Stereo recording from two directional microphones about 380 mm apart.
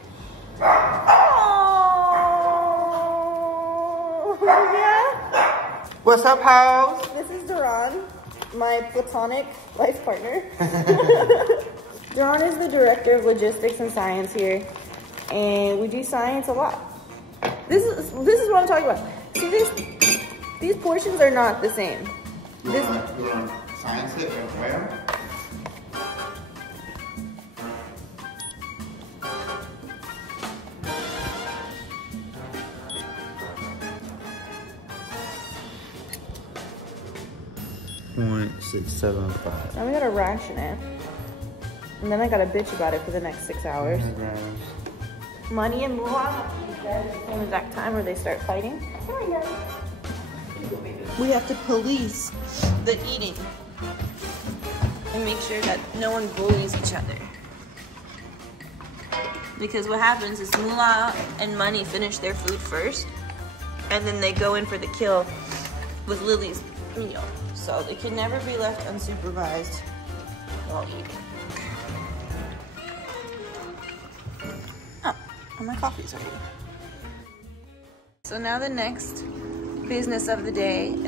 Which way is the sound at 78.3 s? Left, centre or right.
Centre.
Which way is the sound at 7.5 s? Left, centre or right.
Centre.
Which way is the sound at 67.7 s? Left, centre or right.
Centre.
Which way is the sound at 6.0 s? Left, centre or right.
Centre.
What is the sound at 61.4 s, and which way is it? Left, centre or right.
Speech, centre.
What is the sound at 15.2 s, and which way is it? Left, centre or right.
Speech, centre.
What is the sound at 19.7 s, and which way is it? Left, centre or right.
Music, centre.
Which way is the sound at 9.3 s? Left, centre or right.
Centre.